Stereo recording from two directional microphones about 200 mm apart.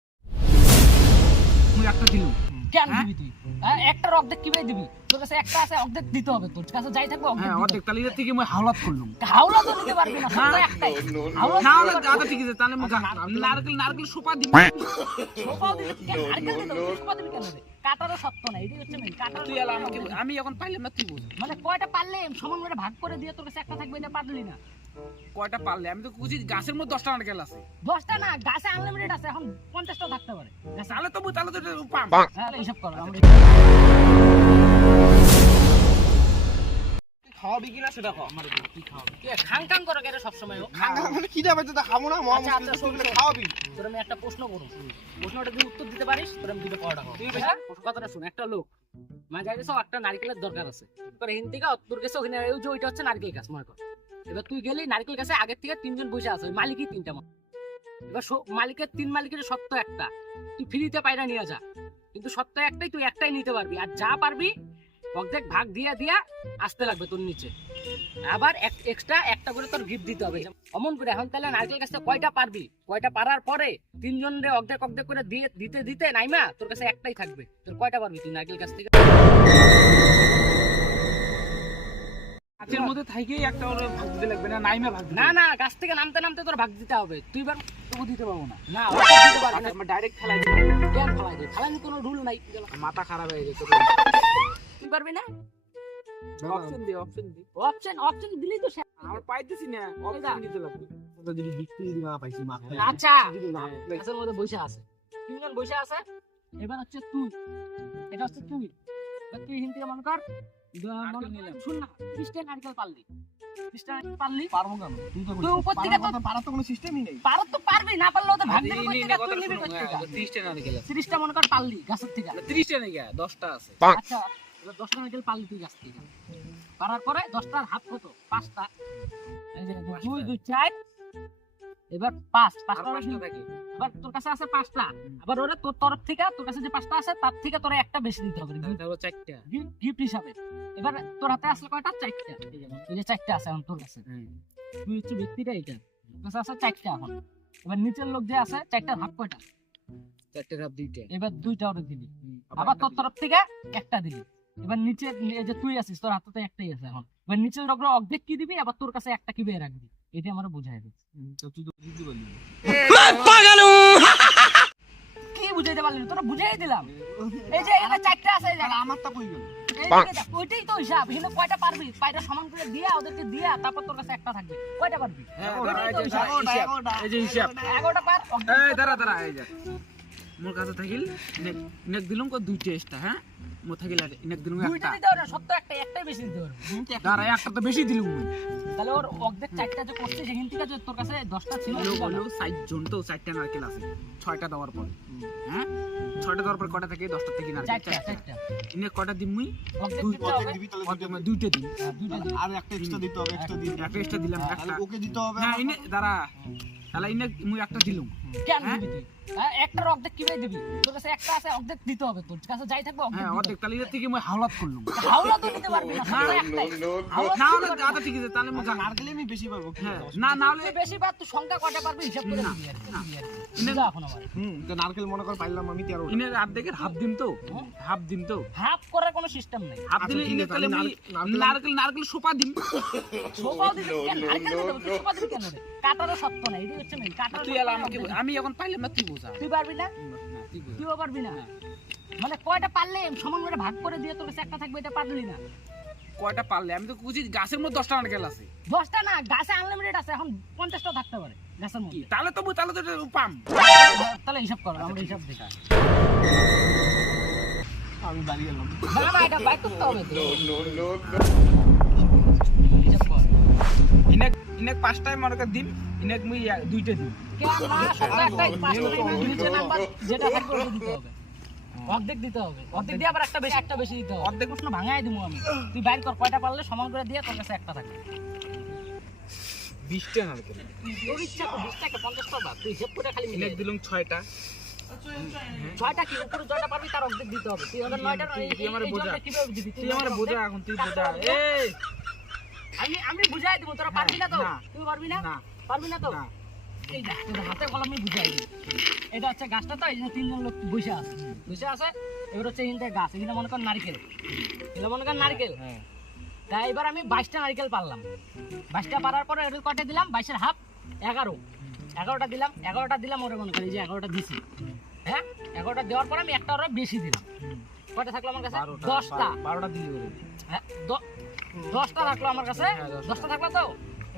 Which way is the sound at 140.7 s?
15° right (ahead or behind).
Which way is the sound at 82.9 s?
5° left (ahead or behind).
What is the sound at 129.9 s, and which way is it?
Speech, 10° right (ahead or behind).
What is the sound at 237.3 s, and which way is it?
Speech, centre (ahead or behind).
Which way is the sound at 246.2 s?
15° right (ahead or behind).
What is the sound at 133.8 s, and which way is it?
Speech, 15° right (ahead or behind).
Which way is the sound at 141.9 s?
5° right (ahead or behind).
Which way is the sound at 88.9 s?
Centre (ahead or behind).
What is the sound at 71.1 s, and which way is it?
Speech, 10° right (ahead or behind).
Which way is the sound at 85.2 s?
10° right (ahead or behind).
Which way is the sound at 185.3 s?
15° right (ahead or behind).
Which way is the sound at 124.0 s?
20° right (ahead or behind).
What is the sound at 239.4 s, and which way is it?
Speech, 15° right (ahead or behind).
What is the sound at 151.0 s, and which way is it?
Speech, 15° right (ahead or behind).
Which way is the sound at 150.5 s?
5° right (ahead or behind).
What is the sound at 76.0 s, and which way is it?
Speech, 10° right (ahead or behind).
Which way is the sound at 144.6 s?
Centre (ahead or behind).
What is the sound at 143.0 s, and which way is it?
Speech, 15° right (ahead or behind).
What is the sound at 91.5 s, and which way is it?
Speech, 20° right (ahead or behind).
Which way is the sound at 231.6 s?
Centre (ahead or behind).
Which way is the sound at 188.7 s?
15° right (ahead or behind).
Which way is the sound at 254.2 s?
15° right (ahead or behind).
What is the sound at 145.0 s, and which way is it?
Speech, centre (ahead or behind).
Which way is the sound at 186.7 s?
Centre (ahead or behind).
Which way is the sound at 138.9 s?
10° right (ahead or behind).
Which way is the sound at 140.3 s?
Centre (ahead or behind).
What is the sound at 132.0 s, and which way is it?
Speech, 10° right (ahead or behind).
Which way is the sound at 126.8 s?
10° right (ahead or behind).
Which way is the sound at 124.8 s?
10° right (ahead or behind).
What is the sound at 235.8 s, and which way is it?
Speech, 10° right (ahead or behind).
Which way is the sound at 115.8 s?
5° right (ahead or behind).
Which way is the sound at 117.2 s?
15° right (ahead or behind).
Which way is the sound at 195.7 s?
5° right (ahead or behind).